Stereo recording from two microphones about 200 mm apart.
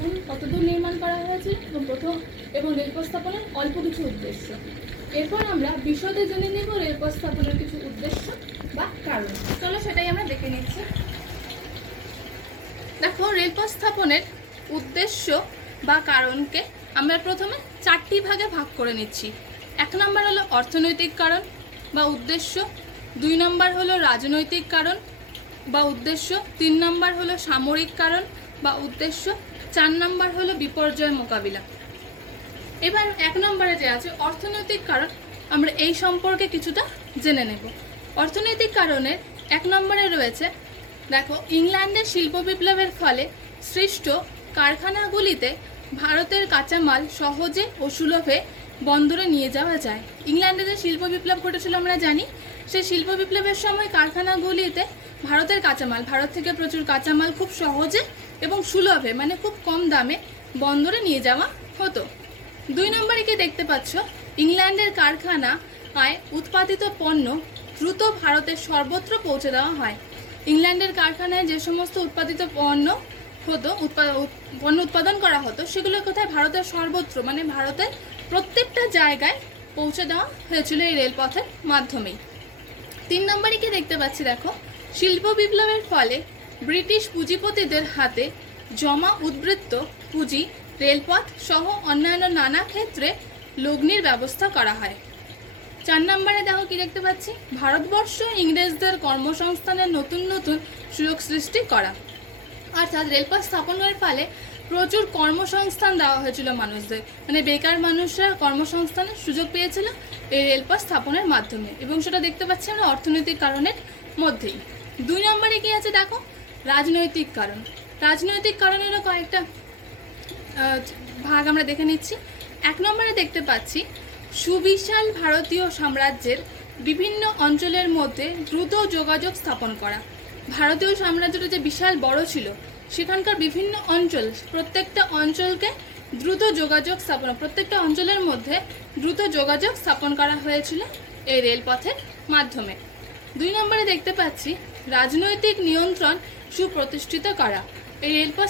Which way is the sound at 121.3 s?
50° left (ahead or behind).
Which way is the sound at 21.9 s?
50° left (ahead or behind).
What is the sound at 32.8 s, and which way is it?
A woman's voice, 50° left (ahead or behind).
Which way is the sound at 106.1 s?
50° left (ahead or behind).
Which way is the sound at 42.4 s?
50° left (ahead or behind).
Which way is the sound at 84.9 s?
45° left (ahead or behind).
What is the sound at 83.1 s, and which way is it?
A woman's voice, 40° left (ahead or behind).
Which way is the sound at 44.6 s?
50° left (ahead or behind).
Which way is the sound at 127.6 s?
45° left (ahead or behind).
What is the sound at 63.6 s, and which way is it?
A woman's voice, 50° left (ahead or behind).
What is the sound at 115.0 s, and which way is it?
A woman's voice, 45° left (ahead or behind).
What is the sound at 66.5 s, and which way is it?
A woman's voice, 45° left (ahead or behind).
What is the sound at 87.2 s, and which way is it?
A woman's voice, 45° left (ahead or behind).